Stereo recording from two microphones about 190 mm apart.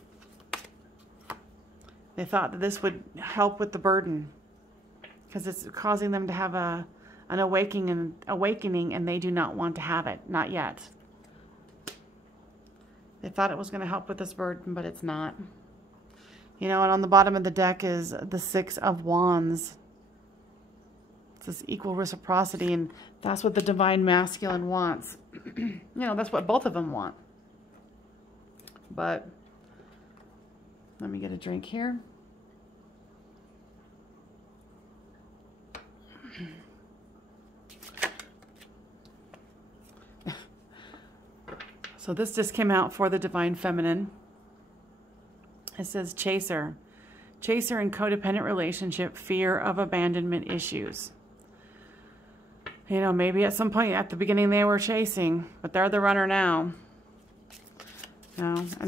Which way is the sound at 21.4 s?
20° right (ahead or behind).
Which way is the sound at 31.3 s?
25° left (ahead or behind).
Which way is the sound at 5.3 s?
15° right (ahead or behind).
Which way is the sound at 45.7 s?
10° right (ahead or behind).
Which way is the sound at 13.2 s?
5° right (ahead or behind).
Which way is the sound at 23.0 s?
30° left (ahead or behind).